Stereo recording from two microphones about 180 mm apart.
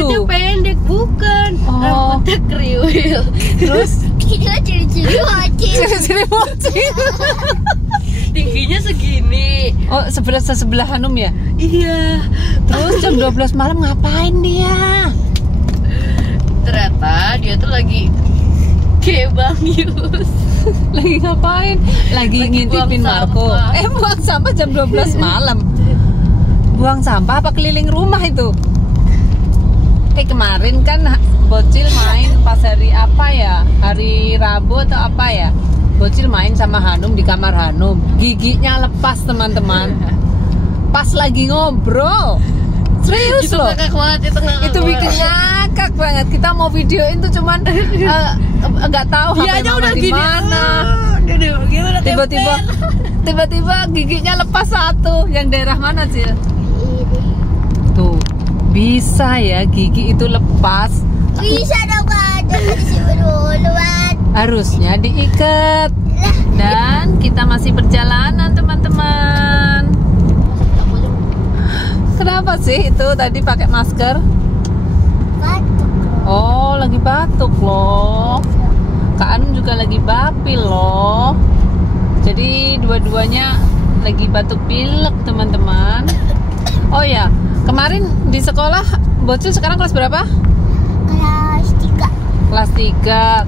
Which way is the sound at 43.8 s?
5° left (ahead or behind).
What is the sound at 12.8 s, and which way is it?
Speech, 20° left (ahead or behind).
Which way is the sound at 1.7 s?
20° left (ahead or behind).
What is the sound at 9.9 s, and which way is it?
Speech, 20° left (ahead or behind).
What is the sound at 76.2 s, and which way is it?
Speech, 25° left (ahead or behind).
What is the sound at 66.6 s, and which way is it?
Speech, centre (ahead or behind).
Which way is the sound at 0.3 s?
5° left (ahead or behind).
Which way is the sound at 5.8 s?
10° left (ahead or behind).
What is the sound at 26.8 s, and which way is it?
Speech, 15° left (ahead or behind).